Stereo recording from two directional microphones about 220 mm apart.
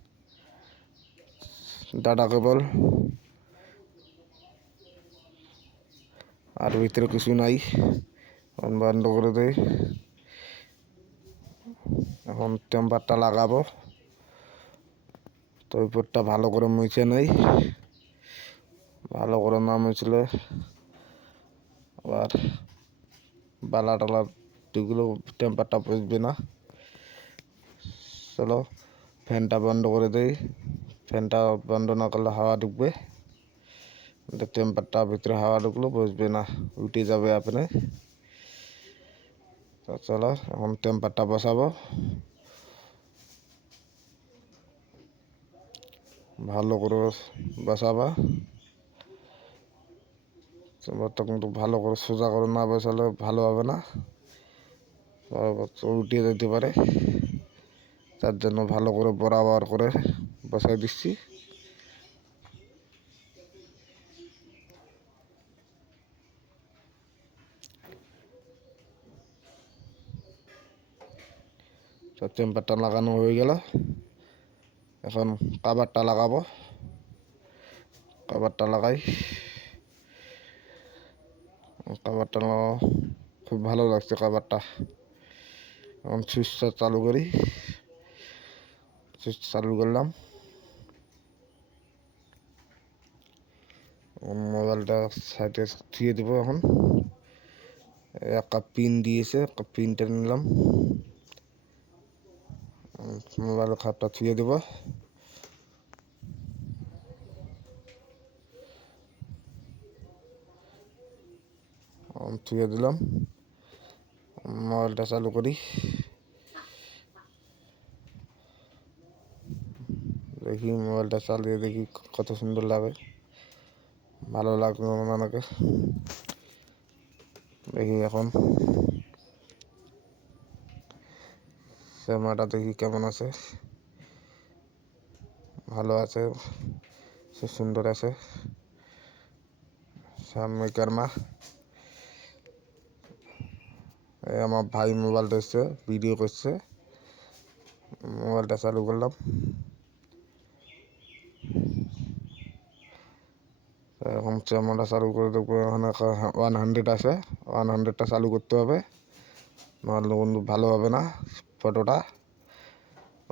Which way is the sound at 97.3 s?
30° right (ahead or behind).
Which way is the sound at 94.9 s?
40° right (ahead or behind).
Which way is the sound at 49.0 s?
25° right (ahead or behind).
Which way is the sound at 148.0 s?
10° right (ahead or behind).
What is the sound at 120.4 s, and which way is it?
Speech, 20° right (ahead or behind).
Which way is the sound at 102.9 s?
25° right (ahead or behind).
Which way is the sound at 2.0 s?
35° right (ahead or behind).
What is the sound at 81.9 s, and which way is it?
Speech, 30° right (ahead or behind).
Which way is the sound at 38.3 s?
25° right (ahead or behind).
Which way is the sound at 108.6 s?
25° right (ahead or behind).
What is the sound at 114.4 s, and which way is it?
Speech, 20° right (ahead or behind).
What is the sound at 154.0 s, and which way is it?
Speech, 25° right (ahead or behind).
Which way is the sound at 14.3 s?
35° right (ahead or behind).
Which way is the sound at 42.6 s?
25° right (ahead or behind).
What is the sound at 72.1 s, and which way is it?
Speech, 25° right (ahead or behind).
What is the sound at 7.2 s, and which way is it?
Speech, 35° right (ahead or behind).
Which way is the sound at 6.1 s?
35° right (ahead or behind).